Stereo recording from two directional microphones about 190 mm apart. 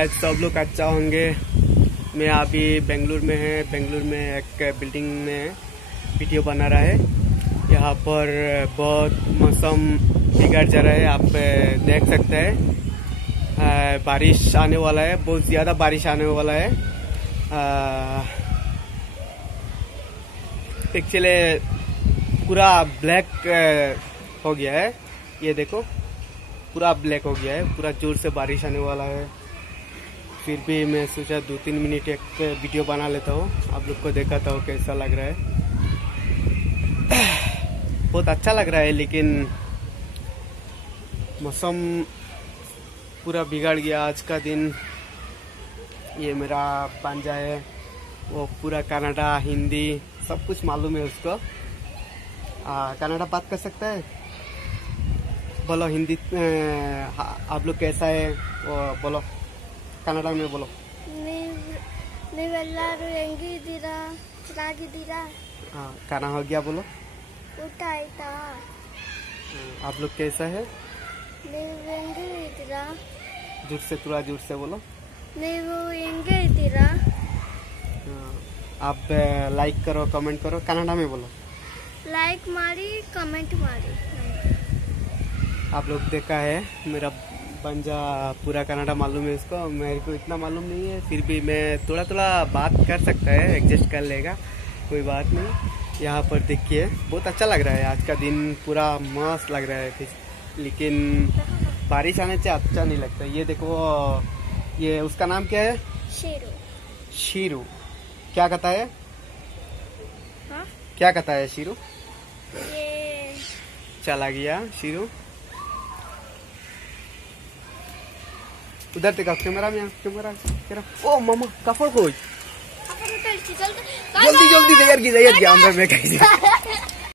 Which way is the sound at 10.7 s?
5° left (ahead or behind).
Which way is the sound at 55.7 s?
Centre (ahead or behind).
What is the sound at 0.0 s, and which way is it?
Speech, 10° left (ahead or behind).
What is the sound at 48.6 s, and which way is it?
Speech, centre (ahead or behind).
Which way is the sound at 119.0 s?
5° right (ahead or behind).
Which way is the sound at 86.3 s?
5° left (ahead or behind).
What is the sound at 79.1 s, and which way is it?
A man's voice, 10° left (ahead or behind).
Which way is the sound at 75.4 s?
20° left (ahead or behind).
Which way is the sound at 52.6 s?
5° right (ahead or behind).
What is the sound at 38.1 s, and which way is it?
Speech, 5° left (ahead or behind).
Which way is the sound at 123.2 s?
25° left (ahead or behind).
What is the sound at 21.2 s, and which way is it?
Speech, 5° left (ahead or behind).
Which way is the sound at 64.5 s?
15° left (ahead or behind).